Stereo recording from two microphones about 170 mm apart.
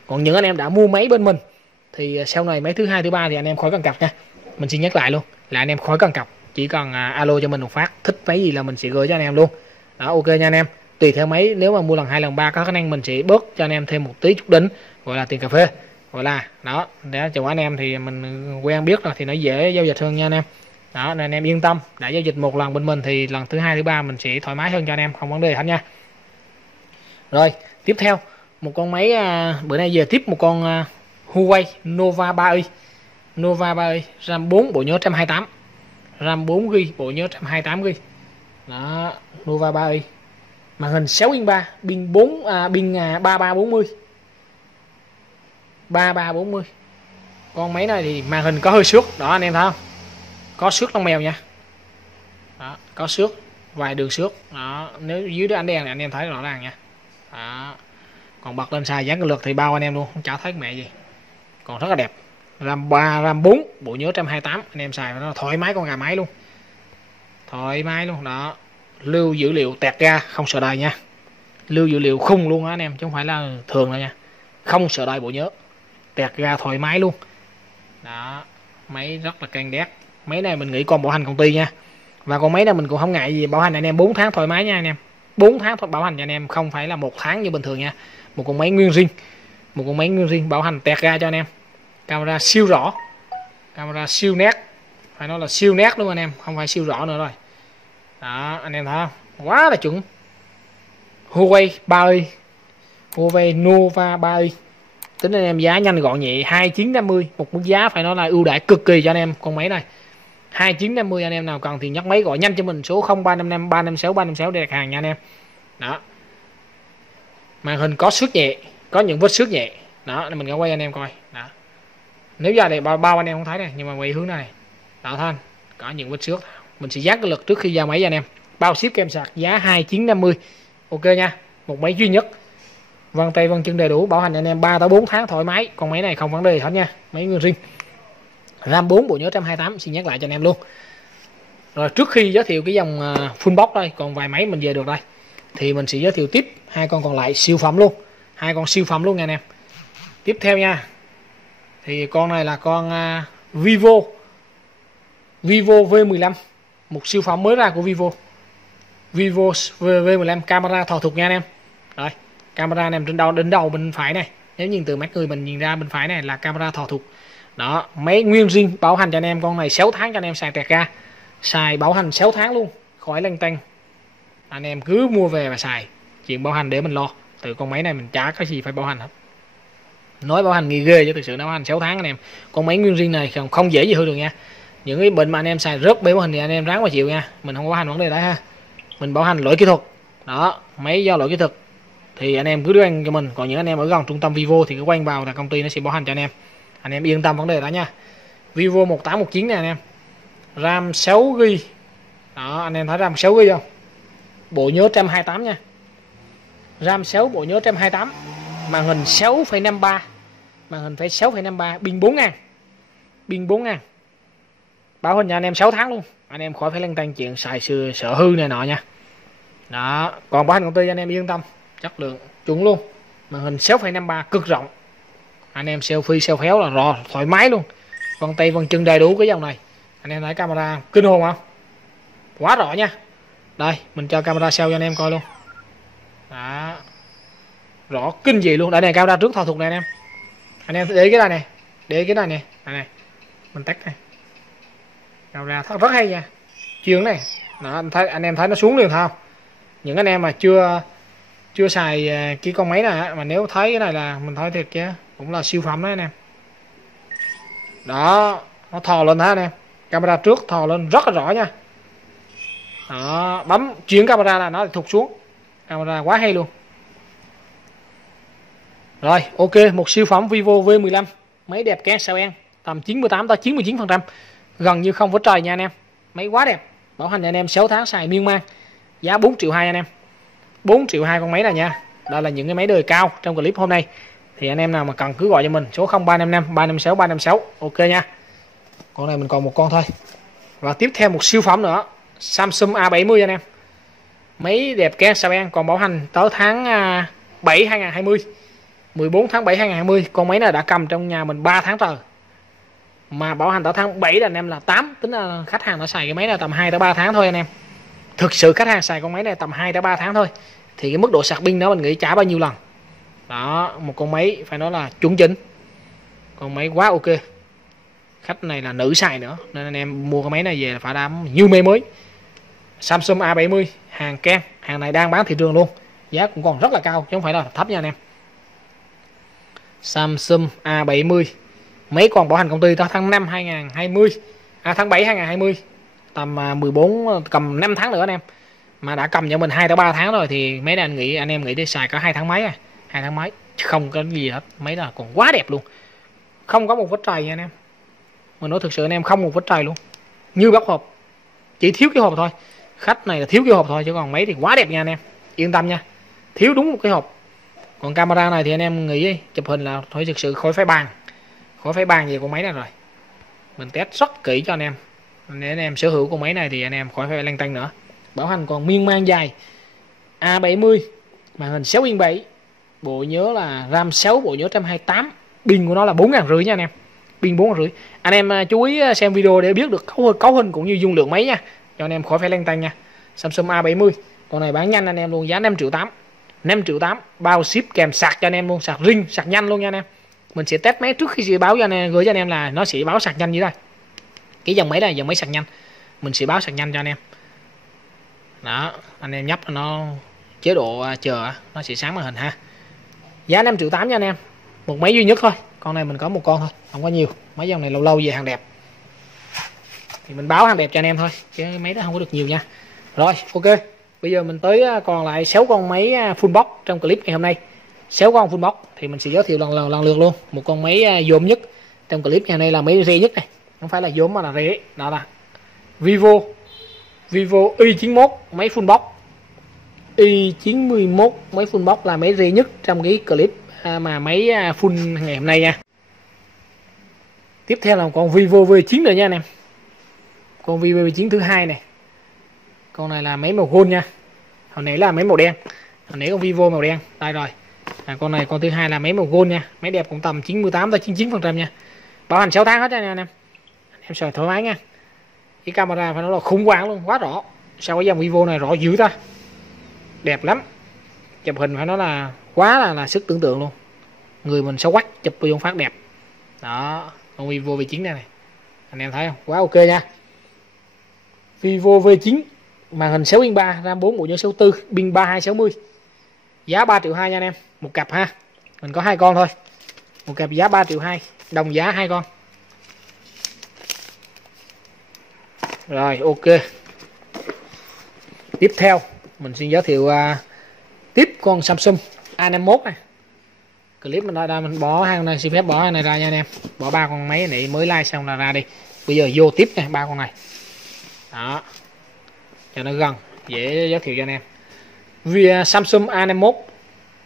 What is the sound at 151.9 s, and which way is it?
Speech, centre (ahead or behind).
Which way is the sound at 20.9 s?
10° right (ahead or behind).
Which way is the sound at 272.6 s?
Centre (ahead or behind).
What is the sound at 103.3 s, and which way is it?
Speech, 35° left (ahead or behind).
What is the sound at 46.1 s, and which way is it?
Speech, 20° left (ahead or behind).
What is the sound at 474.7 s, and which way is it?
A man's voice, 10° left (ahead or behind).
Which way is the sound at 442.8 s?
20° right (ahead or behind).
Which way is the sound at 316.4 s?
Centre (ahead or behind).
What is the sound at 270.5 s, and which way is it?
Speech, 30° left (ahead or behind).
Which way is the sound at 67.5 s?
5° right (ahead or behind).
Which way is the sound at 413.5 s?
10° right (ahead or behind).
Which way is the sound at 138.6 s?
20° left (ahead or behind).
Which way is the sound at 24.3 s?
Centre (ahead or behind).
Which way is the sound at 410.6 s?
45° left (ahead or behind).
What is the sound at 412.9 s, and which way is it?
A man's voice, 30° right (ahead or behind).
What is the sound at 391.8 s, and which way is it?
Speech, centre (ahead or behind).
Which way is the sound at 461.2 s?
5° right (ahead or behind).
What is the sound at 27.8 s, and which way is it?
Speech, 10° left (ahead or behind).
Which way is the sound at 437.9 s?
15° right (ahead or behind).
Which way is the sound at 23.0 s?
Centre (ahead or behind).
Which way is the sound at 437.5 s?
15° right (ahead or behind).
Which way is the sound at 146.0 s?
20° left (ahead or behind).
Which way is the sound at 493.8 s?
10° right (ahead or behind).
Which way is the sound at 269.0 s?
Centre (ahead or behind).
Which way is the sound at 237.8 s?
Centre (ahead or behind).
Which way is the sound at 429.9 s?
25° left (ahead or behind).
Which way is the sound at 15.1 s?
10° left (ahead or behind).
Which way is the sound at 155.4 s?
35° left (ahead or behind).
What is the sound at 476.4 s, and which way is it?
A man's voice, 5° left (ahead or behind).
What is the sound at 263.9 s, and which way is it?
A man's voice, 5° left (ahead or behind).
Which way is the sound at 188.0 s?
20° left (ahead or behind).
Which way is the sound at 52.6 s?
Centre (ahead or behind).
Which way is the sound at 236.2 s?
Centre (ahead or behind).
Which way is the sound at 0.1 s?
10° right (ahead or behind).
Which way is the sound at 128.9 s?
30° left (ahead or behind).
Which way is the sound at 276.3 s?
15° left (ahead or behind).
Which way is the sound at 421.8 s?
20° right (ahead or behind).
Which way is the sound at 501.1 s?
5° left (ahead or behind).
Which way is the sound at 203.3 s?
15° left (ahead or behind).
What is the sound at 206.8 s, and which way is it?
Speech, 30° left (ahead or behind).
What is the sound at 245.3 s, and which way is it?
Speech, 15° right (ahead or behind).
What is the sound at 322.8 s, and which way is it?
Speech, centre (ahead or behind).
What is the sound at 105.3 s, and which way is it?
Speech, 5° left (ahead or behind).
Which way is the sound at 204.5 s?
30° left (ahead or behind).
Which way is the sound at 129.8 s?
Centre (ahead or behind).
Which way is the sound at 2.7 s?
Centre (ahead or behind).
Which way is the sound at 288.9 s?
35° left (ahead or behind).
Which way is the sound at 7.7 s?
15° right (ahead or behind).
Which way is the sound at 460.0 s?
5° right (ahead or behind).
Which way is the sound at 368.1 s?
25° left (ahead or behind).